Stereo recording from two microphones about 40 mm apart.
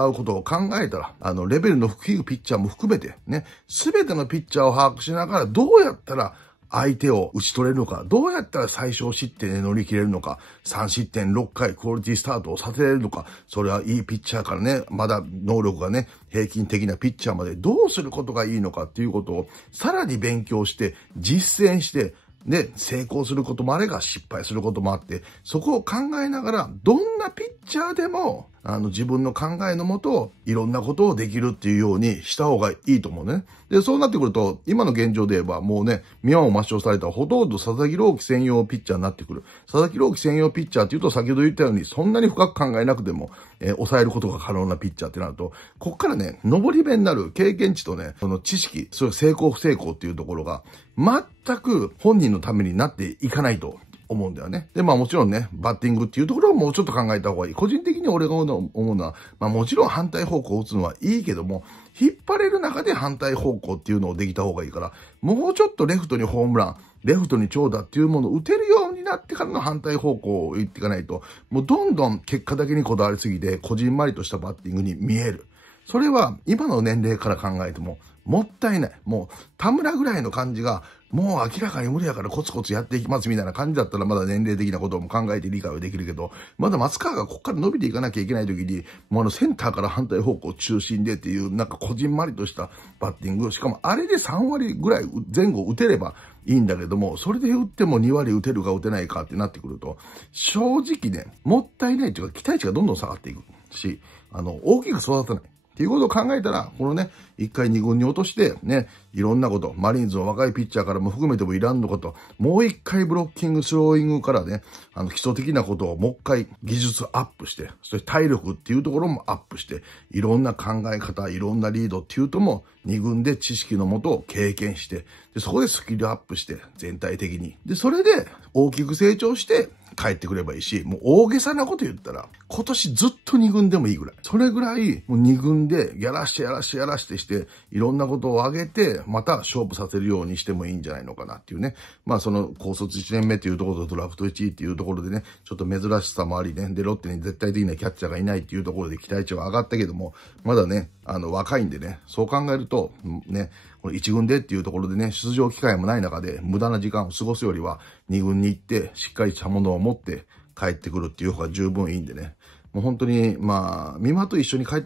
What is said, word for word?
うことを考えたら、あの、レベルの低いピッチャーも含めて、ね、すべてのピッチャーを把握しながら、どうやったら相手を打ち取れるのか、どうやったら最小失点で乗り切れるのか、さん失点ろっかいクオリティスタートをさせれるのか、それはいいピッチャーからね、まだ能力がね、平均的なピッチャーまでどうすることがいいのかっていうことをさらに勉強して、実践して、で、成功することもあれば失敗することもあって、そこを考えながら、どんなピッチャーでも、あの、自分の考えのもと、いろんなことをできるっていうようにした方がいいと思うね。で、そうなってくると、今の現状で言えば、もうね、ミワを抹消されたほとんど佐々木朗希専用ピッチャーになってくる。佐々木朗希専用ピッチャーっていうと、先ほど言ったように、そんなに深く考えなくても、えー、抑えることが可能なピッチャーってなると、こっからね、上り目になる経験値とね、その知識、そういう成功不成功っていうところが、全く本人のためになっていかないと思うんだよね。で、まあもちろんね、バッティングっていうところをもうちょっと考えた方がいい。個人的に俺が思うのは、まあもちろん反対方向を打つのはいいけども、引っ張れる中で反対方向っていうのをできた方がいいから、もうちょっとレフトにホームラン、レフトに長打っていうものを打てるようになってからの反対方向を言っていかないと、もうどんどん結果だけにこだわりすぎて、こじんまりとしたバッティングに見える。それは今の年齢から考えてももったいない。もう田村ぐらいの感じがもう明らかに無理やからコツコツやっていきますみたいな感じだったらまだ年齢的なことも考えて理解はできるけど、まだ松川がここから伸びていかなきゃいけない時に、もうあのセンターから反対方向中心でっていうなんかこじんまりとしたバッティング、しかもあれでさんわりぐらい前後打てればいいんだけども、それで打ってもにわり打てるか打てないかってなってくると、正直ね、もったいないというか期待値がどんどん下がっていくし、あの、大きく育たない。っていうことを考えたら、このね、一回二軍に落として、ね、いろんなこと、マリーンズの若いピッチャーからも含めてもいらんのこと、もう一回ブロッキング、スローイングからね、あの、基礎的なことをもう一回技術アップして、そして体力っていうところもアップして、いろんな考え方、いろんなリードっていうとも、二軍で知識のもとを経験して、で、そこでスキルアップして、全体的に。で、それで大きく成長して、帰ってくればいいし、もう大げさなこと言ったら、今年ずっと二軍でもいいぐらい。それぐらい、もう二軍でやらしてやらしてやらしてして、いろんなことを上げて、また勝負させるようにしてもいいんじゃないのかなっていうね。まあその高卒いちねんめっていうところとドラフトいちいっていうところでね、ちょっと珍しさもありね、で、ロッテに絶対的なキャッチャーがいないっていうところで期待値は上がったけども、まだね、あの若いんでね、そう考えると、ね、これ一軍でっていうところでね、出場機会もない中で無駄な時間を過ごすよりは、二軍に行って、しっかりしたものを持って帰ってくるっていう方が十分いいんでね。もう本当に、まあ、美馬と一緒に帰って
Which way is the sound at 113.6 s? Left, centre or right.
Centre.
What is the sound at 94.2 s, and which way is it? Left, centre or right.
Speech, right.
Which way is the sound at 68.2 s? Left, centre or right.
Right.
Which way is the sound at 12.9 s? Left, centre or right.
Right.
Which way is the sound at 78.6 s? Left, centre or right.
Centre.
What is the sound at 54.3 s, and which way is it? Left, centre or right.
Speech, right.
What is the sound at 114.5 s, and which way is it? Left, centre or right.
Speech, right.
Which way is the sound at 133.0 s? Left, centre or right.
Right.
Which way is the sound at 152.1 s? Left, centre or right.
Right.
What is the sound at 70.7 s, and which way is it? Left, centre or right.
Speech, right.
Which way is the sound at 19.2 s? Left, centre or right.
Right.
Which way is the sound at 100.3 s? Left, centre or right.
Right.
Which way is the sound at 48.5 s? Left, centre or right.
Right.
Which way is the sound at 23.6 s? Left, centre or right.
Right.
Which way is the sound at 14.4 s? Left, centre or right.
Right.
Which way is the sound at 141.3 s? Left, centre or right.
Right.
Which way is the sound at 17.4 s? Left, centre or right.
Right.